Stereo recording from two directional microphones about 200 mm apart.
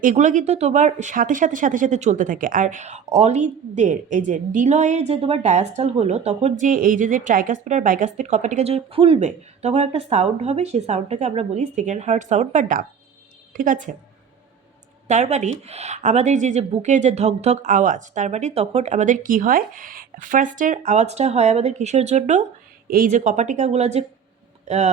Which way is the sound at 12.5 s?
40° right (ahead or behind).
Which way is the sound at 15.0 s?
35° right (ahead or behind).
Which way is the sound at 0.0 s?
40° right (ahead or behind).